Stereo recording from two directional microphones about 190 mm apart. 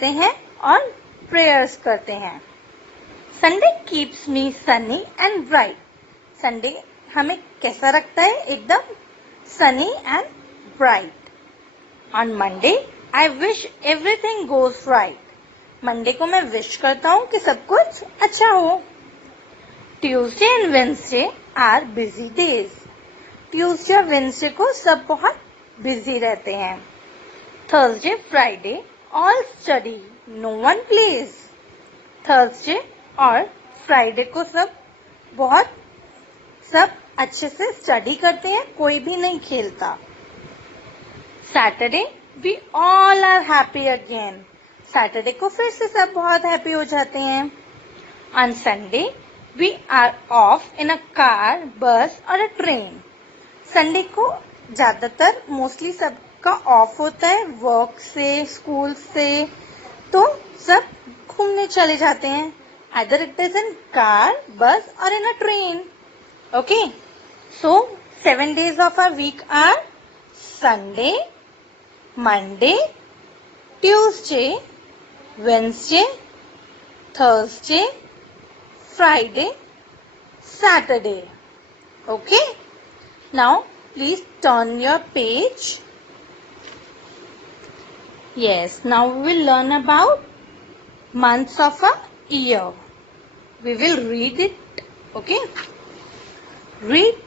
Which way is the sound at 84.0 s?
20° left (ahead or behind).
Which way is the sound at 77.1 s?
20° left (ahead or behind).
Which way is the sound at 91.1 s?
20° left (ahead or behind).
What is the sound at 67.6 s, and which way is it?
A woman's voice, centre (ahead or behind).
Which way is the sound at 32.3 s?
10° left (ahead or behind).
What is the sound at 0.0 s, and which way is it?
A woman's voice, 15° left (ahead or behind).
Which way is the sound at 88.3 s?
25° left (ahead or behind).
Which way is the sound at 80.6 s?
20° left (ahead or behind).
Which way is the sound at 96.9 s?
15° left (ahead or behind).